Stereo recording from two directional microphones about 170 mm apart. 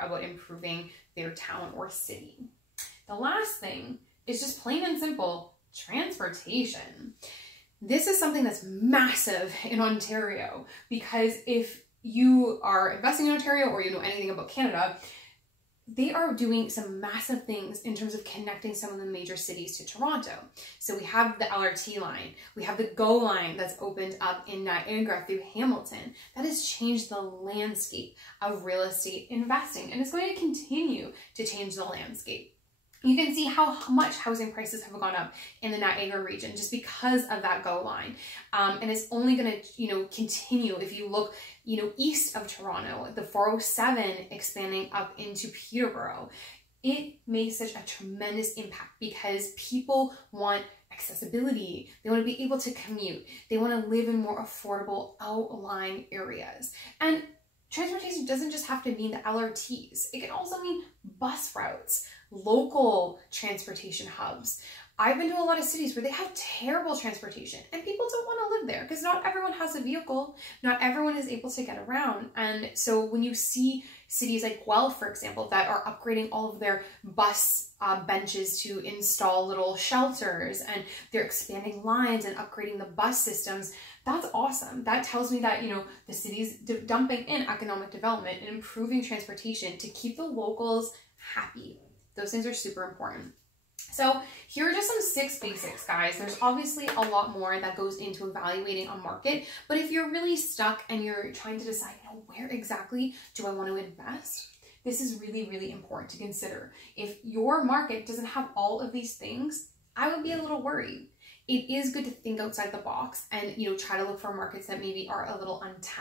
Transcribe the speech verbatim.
about improving their town or city. The last thing is just plain and simple transportation. This is something that's massive in Ontario, because if you are investing in Ontario or you know anything about Canada, they are doing some massive things in terms of connecting some of the major cities to Toronto. So we have the L R T line, we have the GO line that's opened up in Niagara through Hamilton. That has changed the landscape of real estate investing, and it's going to continue to change the landscape. You can see how much housing prices have gone up in the Niagara region just because of that GO line. Um, and it's only going to, you know, continue if you look, you know, east of Toronto, the four oh seven expanding up into Peterborough. It makes such a tremendous impact because people want accessibility. They want to be able to commute. They want to live in more affordable outlying areas. And transportation doesn't just have to mean the L R Ts. It can also mean bus routes, local transportation hubs. I've been to a lot of cities where they have terrible transportation and people don't want to live there because not everyone has a vehicle. Not everyone is able to get around. And so when you see cities like Guelph, for example, that are upgrading all of their bus uh, benches to install little shelters, and they're expanding lines and upgrading the bus systems, that's awesome. That tells me that, you know, the city's dumping in economic development and improving transportation to keep the locals happy. Those things are super important. So here are just some six basics, guys. There's obviously a lot more that goes into evaluating a market, but if you're really stuck and you're trying to decide, you know, where exactly do I want to invest, this is really, really important to consider. If your market doesn't have all of these things, I would be a little worried. It is good to think outside the box and, you know, try to look for markets that maybe are a little untapped.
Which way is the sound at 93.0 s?
20° left (ahead or behind).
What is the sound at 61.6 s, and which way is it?
A woman's voice, 15° left (ahead or behind).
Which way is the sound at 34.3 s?
20° left (ahead or behind).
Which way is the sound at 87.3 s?
20° left (ahead or behind).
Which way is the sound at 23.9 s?
20° left (ahead or behind).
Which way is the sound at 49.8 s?
20° left (ahead or behind).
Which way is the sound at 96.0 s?
10° left (ahead or behind).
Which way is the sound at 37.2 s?
20° left (ahead or behind).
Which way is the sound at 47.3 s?
15° left (ahead or behind).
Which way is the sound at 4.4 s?
15° left (ahead or behind).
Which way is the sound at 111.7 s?
20° left (ahead or behind).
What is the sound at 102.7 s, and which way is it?
Speech, 20° left (ahead or behind).